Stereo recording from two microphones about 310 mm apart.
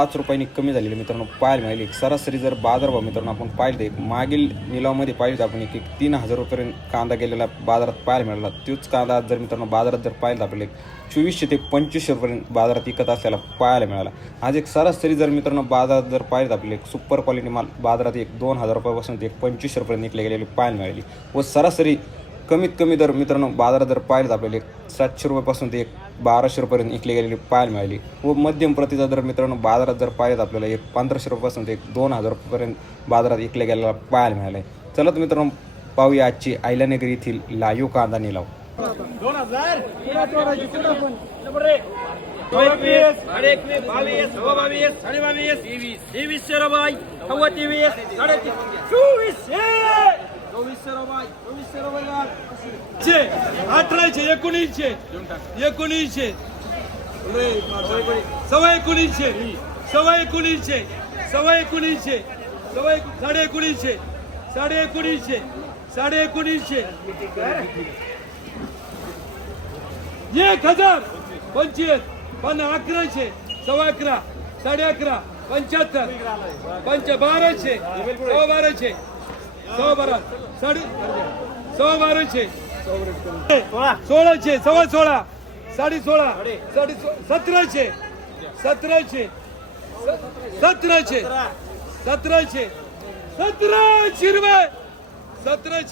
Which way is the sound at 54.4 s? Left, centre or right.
Centre.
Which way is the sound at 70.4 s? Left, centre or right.
Right.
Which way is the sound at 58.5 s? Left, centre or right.
Right.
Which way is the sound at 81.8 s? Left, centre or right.
Right.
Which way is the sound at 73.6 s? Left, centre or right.
Right.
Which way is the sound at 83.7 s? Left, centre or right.
Centre.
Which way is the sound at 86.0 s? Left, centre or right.
Right.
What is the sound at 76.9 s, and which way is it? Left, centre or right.
A man's voice, right.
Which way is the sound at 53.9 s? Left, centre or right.
Right.